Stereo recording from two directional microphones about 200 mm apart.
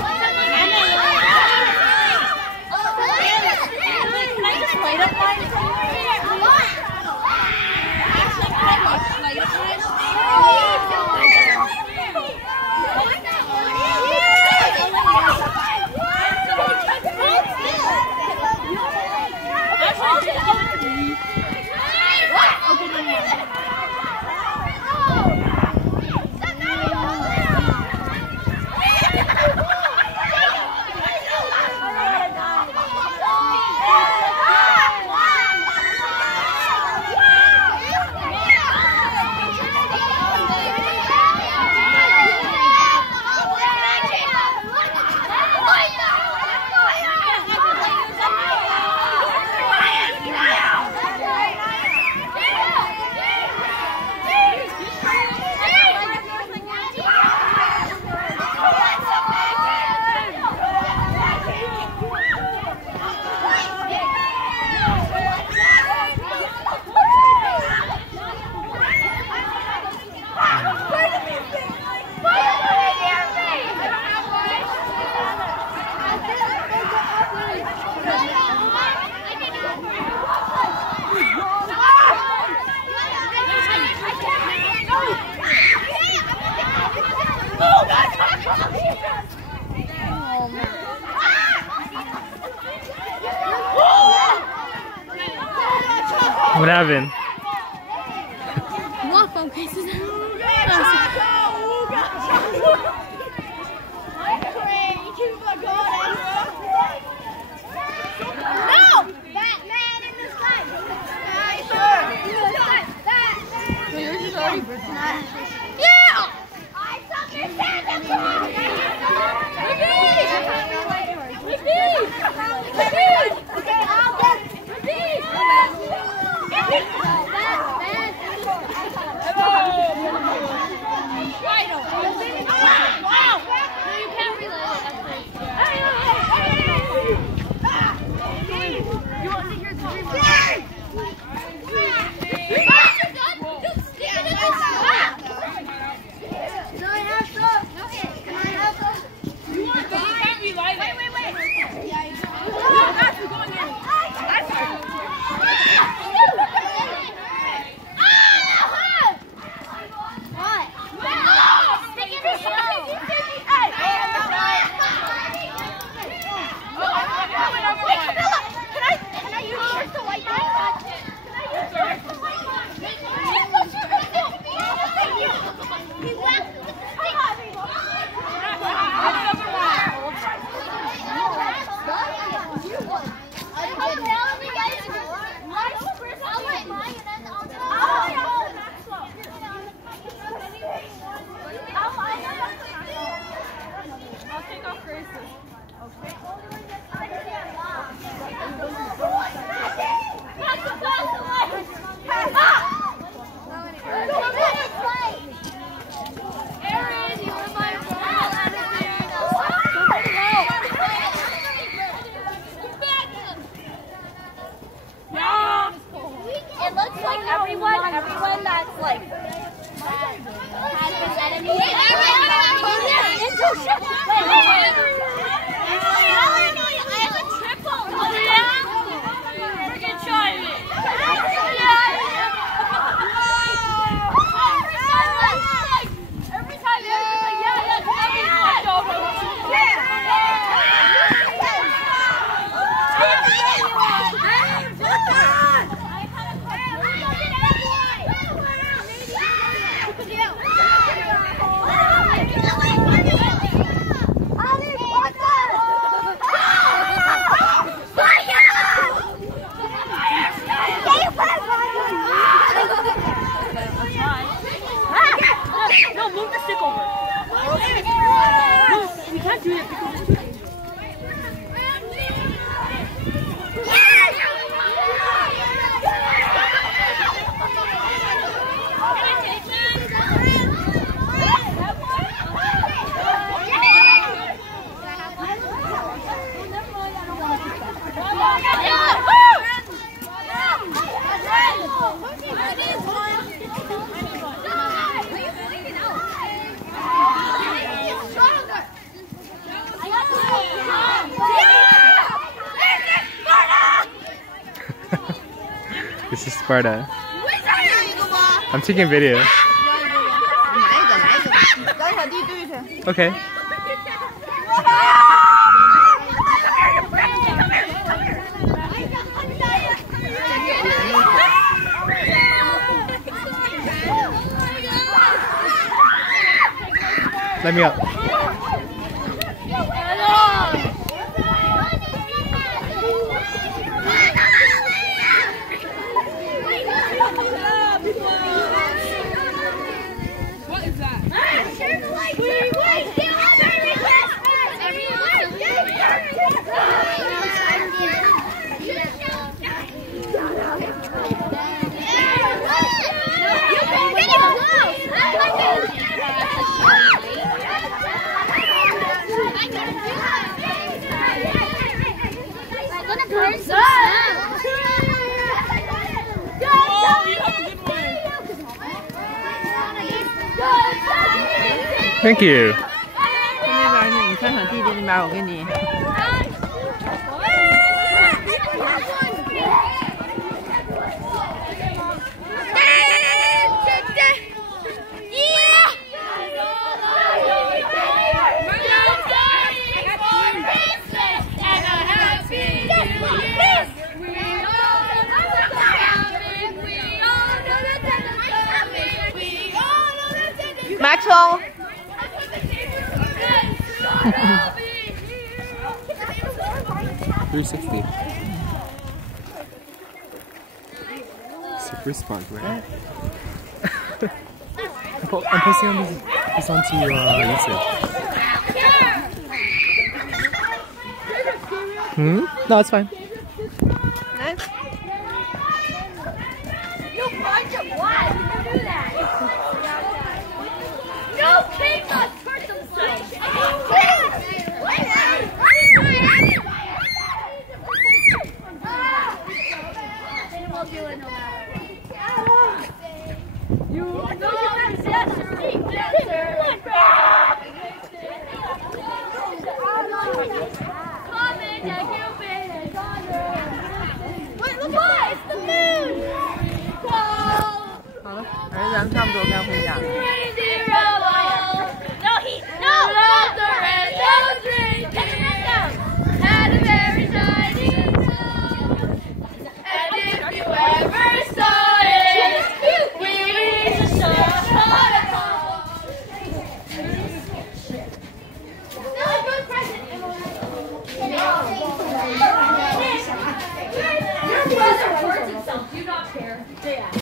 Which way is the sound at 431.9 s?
20° left (ahead or behind).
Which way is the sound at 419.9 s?
60° right (ahead or behind).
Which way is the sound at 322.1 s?
45° left (ahead or behind).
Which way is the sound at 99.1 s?
60° left (ahead or behind).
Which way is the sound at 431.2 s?
45° left (ahead or behind).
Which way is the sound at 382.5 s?
45° right (ahead or behind).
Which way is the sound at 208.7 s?
20° left (ahead or behind).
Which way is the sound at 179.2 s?
10° right (ahead or behind).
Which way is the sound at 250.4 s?
55° right (ahead or behind).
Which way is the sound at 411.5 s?
50° right (ahead or behind).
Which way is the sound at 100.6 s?
40° left (ahead or behind).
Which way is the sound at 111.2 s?
60° left (ahead or behind).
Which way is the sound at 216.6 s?
15° left (ahead or behind).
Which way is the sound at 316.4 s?
45° right (ahead or behind).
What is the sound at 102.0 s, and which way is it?
Chatter, 40° left (ahead or behind).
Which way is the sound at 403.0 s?
40° right (ahead or behind).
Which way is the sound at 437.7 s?
15° left (ahead or behind).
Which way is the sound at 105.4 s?
35° left (ahead or behind).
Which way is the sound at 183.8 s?
5° left (ahead or behind).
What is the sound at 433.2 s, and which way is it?
Run, 30° left (ahead or behind).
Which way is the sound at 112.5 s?
45° left (ahead or behind).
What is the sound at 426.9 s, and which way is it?
Children playing, 20° right (ahead or behind).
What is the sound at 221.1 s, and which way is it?
Children playing, 30° left (ahead or behind).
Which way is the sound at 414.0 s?
45° left (ahead or behind).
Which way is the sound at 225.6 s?
15° right (ahead or behind).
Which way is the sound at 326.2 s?
50° left (ahead or behind).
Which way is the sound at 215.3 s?
5° left (ahead or behind).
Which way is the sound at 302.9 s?
30° right (ahead or behind).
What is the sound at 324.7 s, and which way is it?
Children playing, 50° left (ahead or behind).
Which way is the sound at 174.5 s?
40° left (ahead or behind).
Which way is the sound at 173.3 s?
20° left (ahead or behind).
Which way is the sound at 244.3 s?
55° left (ahead or behind).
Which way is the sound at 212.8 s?
20° left (ahead or behind).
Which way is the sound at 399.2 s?
30° right (ahead or behind).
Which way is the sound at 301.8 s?
45° right (ahead or behind).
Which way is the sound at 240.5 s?
45° left (ahead or behind).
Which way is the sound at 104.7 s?
35° left (ahead or behind).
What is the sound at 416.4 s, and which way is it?
Speech, 35° right (ahead or behind).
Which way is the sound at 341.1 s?
50° left (ahead or behind).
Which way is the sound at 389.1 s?
30° right (ahead or behind).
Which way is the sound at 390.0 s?
25° right (ahead or behind).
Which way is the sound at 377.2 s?
10° right (ahead or behind).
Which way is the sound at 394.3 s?
45° right (ahead or behind).